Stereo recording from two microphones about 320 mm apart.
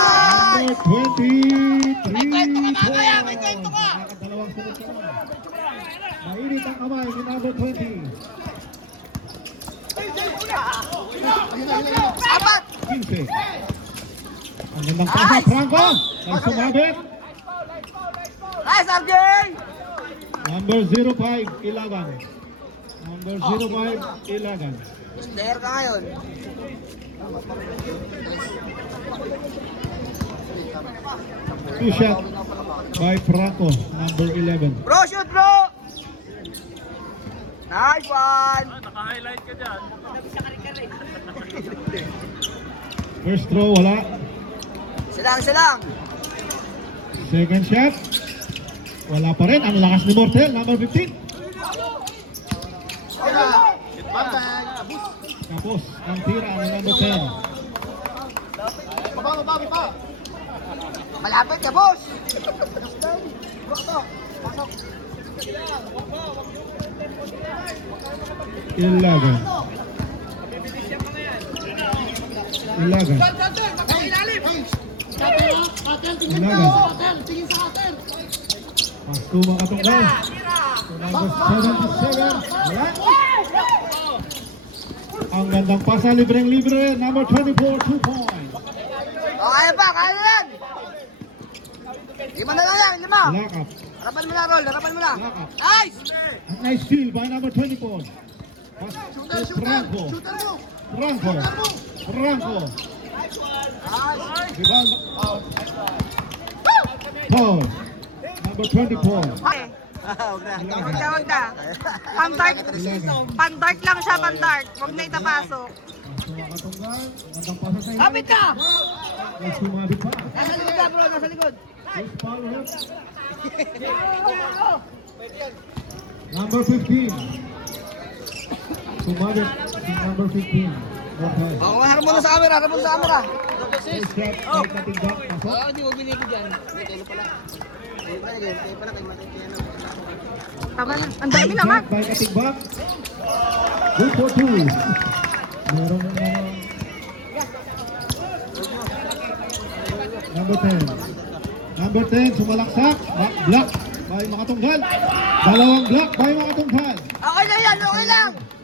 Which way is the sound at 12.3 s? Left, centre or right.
Centre.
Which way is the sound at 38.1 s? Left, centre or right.
Centre.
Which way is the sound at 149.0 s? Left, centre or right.
Right.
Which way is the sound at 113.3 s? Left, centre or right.
Centre.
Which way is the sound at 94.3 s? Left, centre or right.
Centre.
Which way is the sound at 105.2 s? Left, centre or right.
Centre.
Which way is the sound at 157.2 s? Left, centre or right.
Centre.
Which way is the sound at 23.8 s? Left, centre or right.
Right.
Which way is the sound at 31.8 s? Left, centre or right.
Right.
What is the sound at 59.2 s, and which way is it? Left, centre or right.
Speech, centre.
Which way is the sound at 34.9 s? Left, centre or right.
Centre.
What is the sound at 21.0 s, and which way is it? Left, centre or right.
Speech, right.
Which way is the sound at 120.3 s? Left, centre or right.
Left.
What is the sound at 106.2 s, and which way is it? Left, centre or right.
Music, right.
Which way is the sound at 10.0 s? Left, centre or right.
Centre.